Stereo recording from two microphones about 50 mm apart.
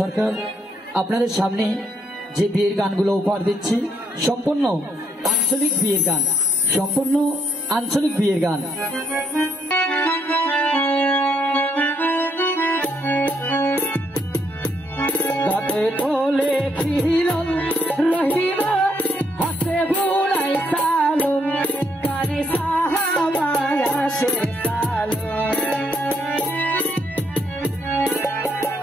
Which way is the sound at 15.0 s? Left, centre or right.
Left.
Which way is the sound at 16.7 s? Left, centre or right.
Centre.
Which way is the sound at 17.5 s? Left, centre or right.
Left.